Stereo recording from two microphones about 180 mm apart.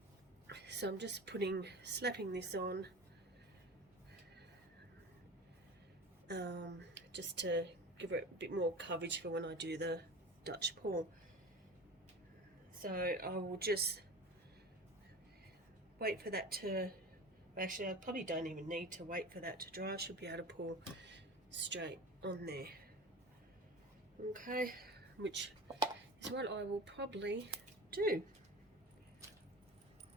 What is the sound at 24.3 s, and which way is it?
A woman's voice, 50° right (ahead or behind).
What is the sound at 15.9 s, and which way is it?
Speech, 60° right (ahead or behind).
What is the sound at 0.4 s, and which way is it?
Speech, 70° right (ahead or behind).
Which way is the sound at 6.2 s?
70° right (ahead or behind).